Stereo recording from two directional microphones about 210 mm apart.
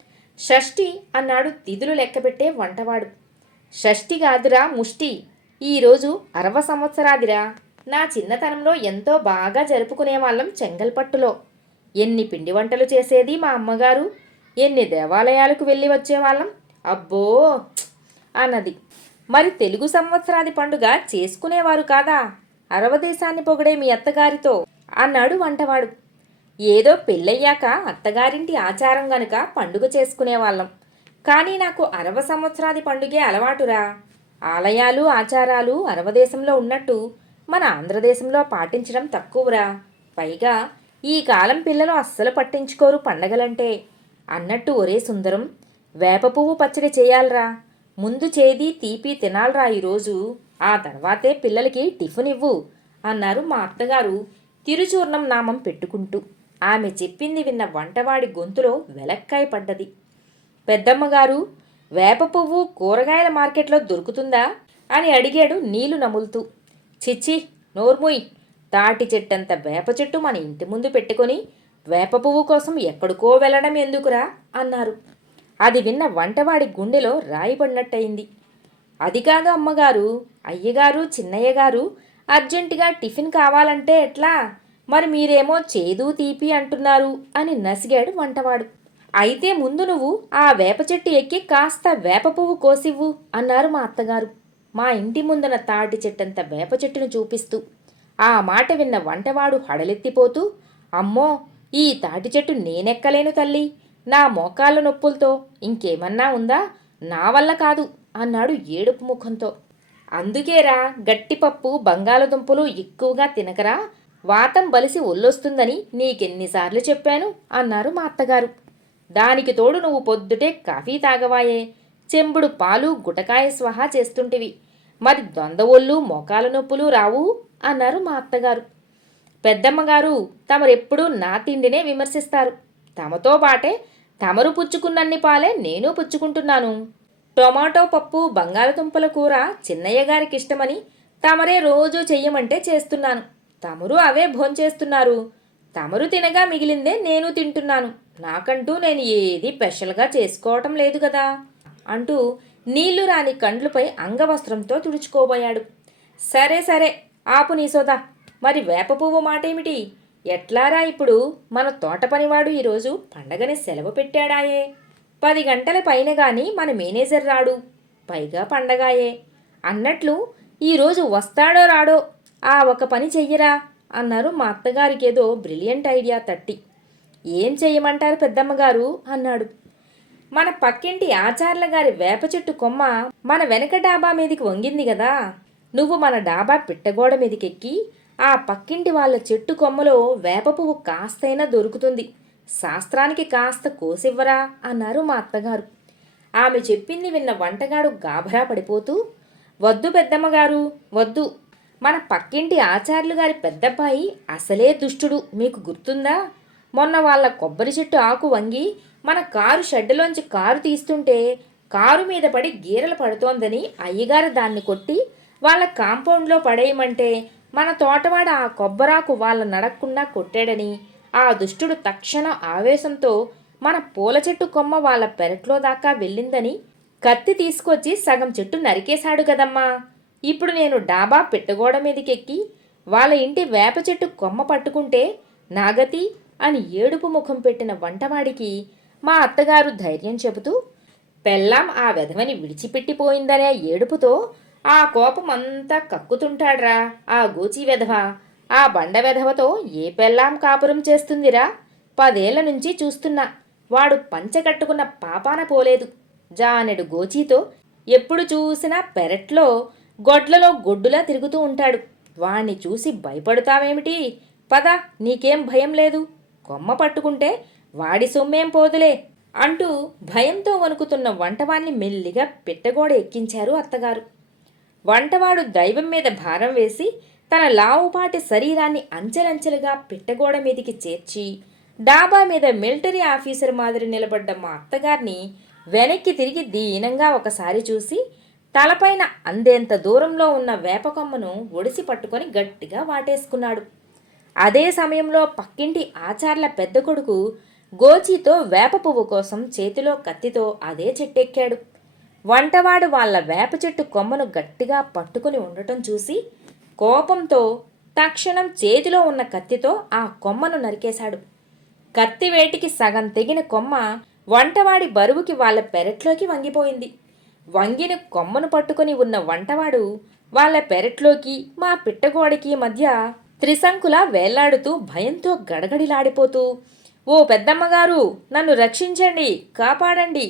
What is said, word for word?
షష్ఠి అన్నాడు తిథులు లెక్కబెట్టే వంటవాడు. షష్ఠి కాదురా ముష్టి, ఈరోజు అరవ సంవత్సరాదిరా. నా చిన్నతనంలో ఎంతో బాగా జరుపుకునేవాళ్ళం చెంగల్పట్టులో. ఎన్ని పిండి వంటలు చేసేది మా అమ్మగారు, ఎన్ని దేవాలయాలకు వెళ్ళి వచ్చేవాళ్ళం. అబ్బో అన్నది. మరి తెలుగు సంవత్సరాది పండుగ చేసుకునేవారు కాదా అరవ దేశాన్ని పొగడే మీ అత్తగారితో అన్నాడు వంటవాడు. ఏదో పెళ్ళయ్యాక అత్తగారింటి ఆచారం గనుక పండుగ చేసుకునేవాళ్ళం, కానీ నాకు అరవ సంవత్సరాది పండుగే అలవాటురా. ఆలయాలు ఆచారాలు అరవ దేశంలో ఉన్నట్టు మన ఆంధ్రదేశంలో పాటించడం తక్కువరా. పైగా ఈ కాలం పిల్లలు అస్సలు పట్టించుకోరు పండగలంటే. అన్నట్టు ఒరే సుందరం, వేప పువ్వు పచ్చడి చేయాలరా. ముందు చేది తీపి తినాలరా ఈరోజు, ఆ తర్వాతే పిల్లలకి టిఫిన్ ఇవ్వు అన్నారు మా అత్తగారు తిరుచూర్ణం నామం పెట్టుకుంటూ. ఆమె చెప్పింది విన్న వంటవాడి గొంతులో వెలక్కాయ పడ్డది. పెద్దమ్మగారు, వేప పువ్వు కూరగాయల మార్కెట్లో దొరుకుతుందా అని అడిగాడు నీళ్లు నములుతూ. చిచ్చి నోర్ముయ్, తాటి చెట్టంత వేప చెట్టు మన ఇంటి ముందు పెట్టుకొని వేప పువ్వు కోసం ఎక్కడికో వెళ్ళడం ఎందుకురా అన్నారు. అది విన్న వంటవాడి గుండెలో రాయిపడినట్టయింది. అది కాదు అమ్మగారు, అయ్యగారు చిన్నయ్య గారు అర్జెంటుగా టిఫిన్ కావాలంటే ఎట్లా, మరి మీరేమో చేదు తీపి అంటున్నారు అని నసిగాడు వంటవాడు. అయితే ముందు నువ్వు ఆ వేప చెట్టు ఎక్కి కాస్త వేప పువ్వు కోసివ్వు అన్నారు మా అత్తగారు మా ఇంటి ముందన తాటి చెట్టంత వేప చెట్టును చూపిస్తూ. ఆ మాట విన్న వంటవాడు హడలెత్తిపోతూ, అమ్మో ఈ తాటి చెట్టు నేనెక్కలేను తల్లి, నా మోకాళ్ళ నొప్పులతో ఇంకేమన్నా ఉందా, నా వల్ల కాదు అన్నాడు ఏడుపు ముఖంతో. అందుకేరా గట్టిపప్పు బంగాళదుంపలు ఎక్కువగా తినకరా, వాతం బలిసి ఒళ్ళొస్తుందని నీకెన్నిసార్లు చెప్పాను అన్నారు మా అత్తగారు. దానికి తోడు నువ్వు పొద్దుటే కాఫీ తాగవాయే, చెంబుడు పాలు గుటకాయ స్వహా చేస్తుంటివి, మరి దొందవొళ్ళు మోకాల నొప్పులు రావు అన్నారు మా అత్తగారు. పెద్దమ్మగారు, తమరెప్పుడూ నా తిండినే విమర్శిస్తారు. తమతో పాటే తమరు పుచ్చుకున్నన్ని పాలే నేను పుచ్చుకుంటున్నాను. టొమాటో పప్పు బంగాళదుంపల కూర చిన్నయ్య గారికి ఇష్టమని తమరే రోజూ చెయ్యమంటే చేస్తున్నాను. తమరు అవే భోంచేస్తున్నారు. తమరు తినగా మిగిలిందే నేను తింటున్నాను. నాకంటూ నేను ఏది స్పెషల్గా చేసుకోవటం లేదు కదా అంటూ నీళ్లు రాని కండ్లపై అంగవస్త్రంతో తుడుచుకోబోయాడు. సరే సరే ఆపు నీ సోదా, మరి వేప పువ్వు మాటేమిటి? ఎట్లారా ఇప్పుడు మన తోట పనివాడు ఈరోజు పండగని సెలవు పెట్టాడాయే. పది గంటల పైన గాని మన మేనేజర్ రాడు, పైగా పండగాయే అన్నట్లు ఈరోజు వస్తాడో రాడో ఆ ఒక పని చెయ్యరా అన్నారు మా అత్తగారికేదో బ్రిలియంట్ ఐడియా తట్టి. ఏం చెయ్యమంటారు పెద్దమ్మగారు అన్నాడు. మన పక్కింటి ఆచార్ల గారి వేప చెట్టు కొమ్మ మన వెనక డాబా మీదికి వంగింది కదా. నువ్వు మన డాబా పిట్టగోడ మీదికెక్కి ఆ పక్కింటి వాళ్ళ చెట్టు కొమ్మలో వేప పువ్వు కాస్తైనా దొరుకుతుంది, శాస్త్రానికి కాస్త కోసివ్వరా అన్నారు మా అత్తగారు. ఆమె చెప్పింది విన్న వంటగాడు గాభరా పడిపోతూ, వద్దు పెద్దమ్మగారు వద్దు, మన పక్కింటి ఆచార్యులు గారి పెద్దబ్బాయి అసలే దుష్టుడు, మీకు గుర్తుందా? మొన్న వాళ్ళ కొబ్బరి చెట్టు ఆకు వంగి మన కారు షెడ్డులోంచి కారు తీస్తుంటే కారు మీద పడి గీరలు పడుతోందని అయ్యగారు దాన్ని కొట్టి వాళ్ళ కాంపౌండ్లో పడేయమంటే మన తోటవాడ ఆ కొబ్బరాకు వాళ్ళ నడక్కుండా కొట్టాడని ఆ దుష్టుడు తక్షణ ఆవేశంతో మన పూల చెట్టు కొమ్మ వాళ్ళ పెరట్లో దాకా వెళ్ళిందని కత్తి తీసుకొచ్చి సగం చెట్టు నరికేశాడు కదమ్మా. ఇప్పుడు నేను డాబా పిట్టగోడ మీదకెక్కి వాళ్ళ ఇంటి వేప చెట్టు కొమ్మ పట్టుకుంటే నాగతి అని ఏడుపు ముఖం పెట్టిన వంటవాడికి మా అత్తగారు ధైర్యం చెబుతూ, పెళ్ళాం ఆ వెధవని విడిచిపెట్టిపోయిందనే ఏడుపుతో ఆ కోపం అంతా కక్కుతుంటాడ్రా ఆ గోచి వెధవ. ఆ బండ వెధవతో ఏ పెళ్ళాం కాపురం చేస్తుందిరా? పదేళ్ల నుంచి చూస్తున్నా, వాడు పంచకట్టుకున్న పాపాన పోలేదు. జానెడు గోచీతో ఎప్పుడు చూసినా పెరట్లో గొడ్లలో గొడ్డులా తిరుగుతూ ఉంటాడు. వాణ్ణి చూసి భయపడతావేమిటి? పద, నీకేం భయం లేదు, కొమ్మ పట్టుకుంటే వాడి సొమ్మేం పోదులే అంటూ భయంతో వణుకుతున్న వంటవాణ్ణి మెల్లిగా పిట్టగోడ ఎక్కించారు అత్తగారు. వంటవాడు దైవం మీద భారం వేసి తన లావుపాటి శరీరాన్ని అంచెలంచెలుగా పిట్టగోడ మీదికి చేర్చి డాబా మీద మిలిటరీ ఆఫీసర్ మాదిరి నిలబడ్డ మా అత్తగారిని వెనక్కి తిరిగి దీనంగా ఒకసారి చూసి తలపైన అందేంత దూరంలో ఉన్న వేపకొమ్మను ఒడిసి పట్టుకొని గట్టిగా వాటేసుకున్నాడు. అదే సమయంలో పక్కింటి ఆచార్ల పెద్ద కొడుకు గోచీతో వేప పువ్వు కోసం చేతిలో కత్తితో అదే చెట్టెక్కాడు. వంటవాడు వాళ్ళ వేప చెట్టు కొమ్మను గట్టిగా పట్టుకుని ఉండటం చూసి కోపంతో తక్షణం చేతిలో ఉన్న కత్తితో ఆ కొమ్మను నరికేశాడు. కత్తి వేటికి సగం తెగిన కొమ్మ వంటవాడి బరువుకి వాళ్ళ పెరట్లోకి వంగిపోయింది. వంగిన కొమ్మను పట్టుకుని ఉన్న వంటవాడు వాళ్ళ పెరట్లోకి మా పిట్టగోడకి మధ్య త్రిశంకులా వేళ్లాడుతూ భయంతో గడగడిలాడిపోతూ, ఓ పెద్దమ్మగారు, నన్ను రక్షించండి, కాపాడండి,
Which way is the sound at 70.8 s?
25° right (ahead or behind).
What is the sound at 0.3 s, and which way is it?
A woman's voice, 25° right (ahead or behind).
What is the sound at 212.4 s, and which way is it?
A woman's voice, 30° right (ahead or behind).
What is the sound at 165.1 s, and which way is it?
Speech, 25° right (ahead or behind).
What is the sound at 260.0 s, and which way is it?
Speech, 25° right (ahead or behind).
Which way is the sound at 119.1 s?
25° right (ahead or behind).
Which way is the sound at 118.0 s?
20° right (ahead or behind).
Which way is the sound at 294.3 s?
15° right (ahead or behind).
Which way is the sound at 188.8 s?
20° right (ahead or behind).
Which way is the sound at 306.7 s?
25° right (ahead or behind).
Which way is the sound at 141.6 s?
20° right (ahead or behind).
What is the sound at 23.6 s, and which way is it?
A woman's voice, 20° right (ahead or behind).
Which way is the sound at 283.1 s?
25° right (ahead or behind).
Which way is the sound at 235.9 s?
25° right (ahead or behind).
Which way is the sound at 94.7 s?
25° right (ahead or behind).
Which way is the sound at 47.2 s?
20° right (ahead or behind).